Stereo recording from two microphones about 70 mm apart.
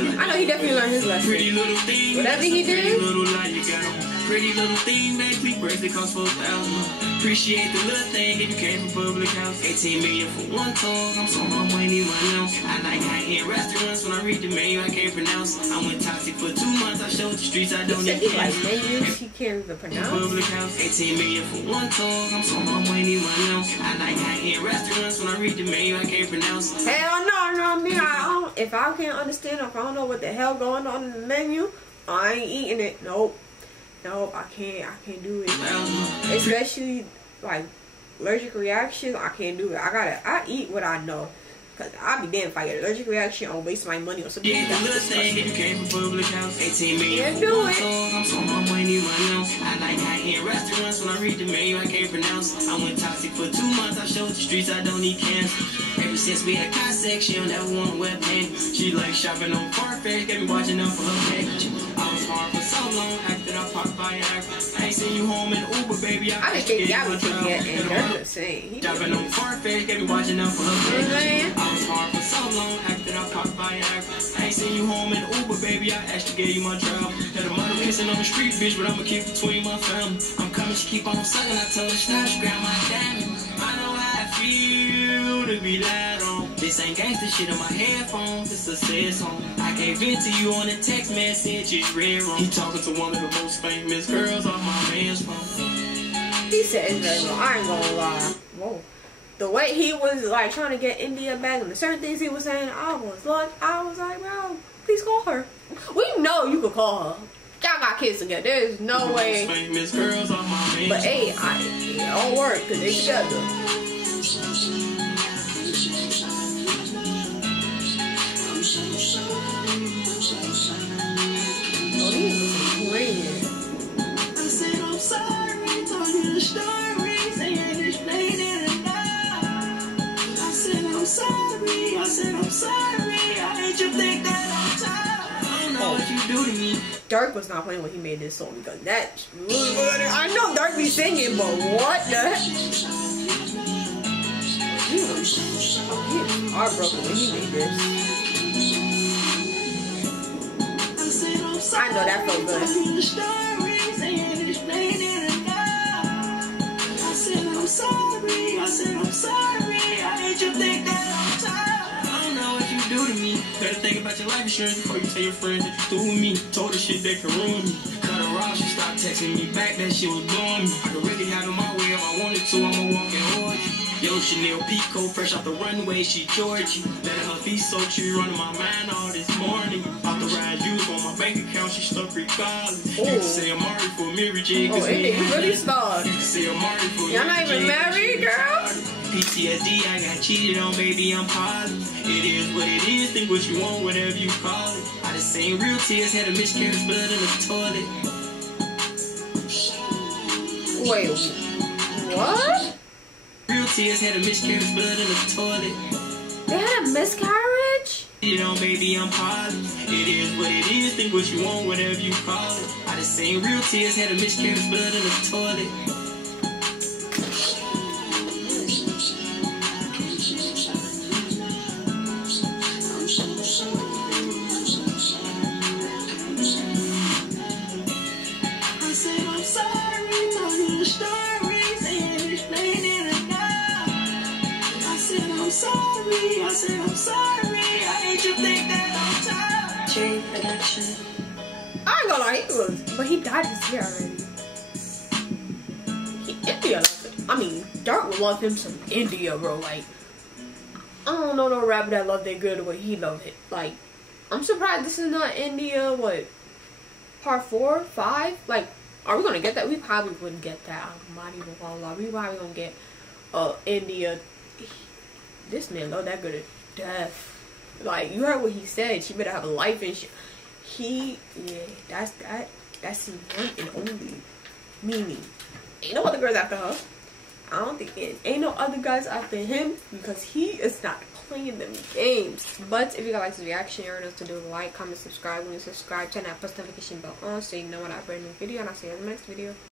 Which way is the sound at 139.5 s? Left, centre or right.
Centre.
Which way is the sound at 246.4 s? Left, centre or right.
Left.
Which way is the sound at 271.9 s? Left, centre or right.
Centre.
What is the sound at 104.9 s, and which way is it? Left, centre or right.
Speech, left.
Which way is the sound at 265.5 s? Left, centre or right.
Centre.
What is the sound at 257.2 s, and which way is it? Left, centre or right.
Speech, centre.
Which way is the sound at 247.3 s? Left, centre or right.
Centre.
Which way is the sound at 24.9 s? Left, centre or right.
Centre.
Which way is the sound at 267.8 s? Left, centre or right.
Left.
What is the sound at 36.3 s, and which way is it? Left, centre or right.
Music, left.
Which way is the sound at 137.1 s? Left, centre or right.
Centre.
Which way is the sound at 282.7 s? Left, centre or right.
Centre.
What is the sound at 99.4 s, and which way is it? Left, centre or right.
Speech, left.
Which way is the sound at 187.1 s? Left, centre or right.
Centre.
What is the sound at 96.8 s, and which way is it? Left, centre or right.
Speech, left.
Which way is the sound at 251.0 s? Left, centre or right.
Left.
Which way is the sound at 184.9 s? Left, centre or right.
Centre.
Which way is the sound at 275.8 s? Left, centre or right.
Centre.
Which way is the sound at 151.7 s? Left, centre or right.
Centre.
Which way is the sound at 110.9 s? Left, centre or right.
Centre.